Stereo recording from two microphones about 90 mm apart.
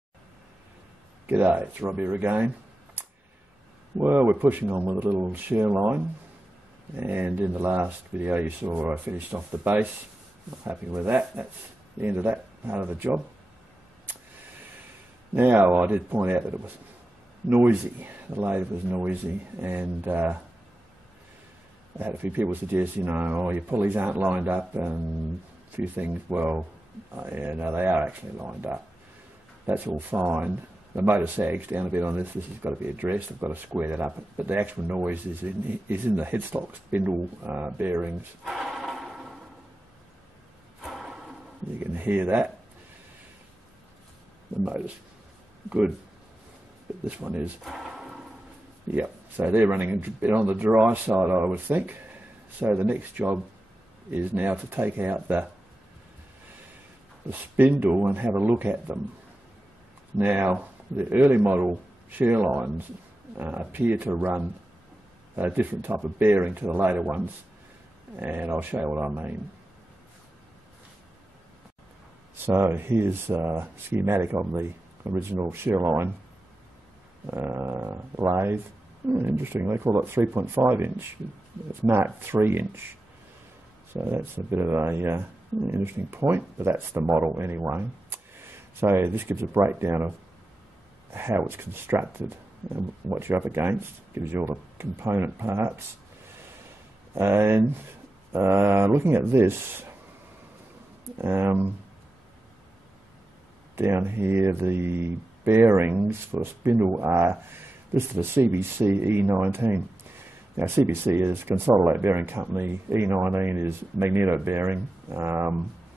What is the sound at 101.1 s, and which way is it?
Speech, 25° right (ahead or behind).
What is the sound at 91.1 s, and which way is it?
Speech, 25° right (ahead or behind).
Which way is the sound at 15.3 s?
20° right (ahead or behind).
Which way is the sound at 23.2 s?
20° right (ahead or behind).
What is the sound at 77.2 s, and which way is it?
Speech, 25° right (ahead or behind).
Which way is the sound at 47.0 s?
15° right (ahead or behind).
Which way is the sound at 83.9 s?
30° right (ahead or behind).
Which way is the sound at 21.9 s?
20° right (ahead or behind).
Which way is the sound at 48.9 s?
15° right (ahead or behind).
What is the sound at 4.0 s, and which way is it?
Speech, 25° right (ahead or behind).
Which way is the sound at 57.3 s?
20° right (ahead or behind).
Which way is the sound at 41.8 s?
20° right (ahead or behind).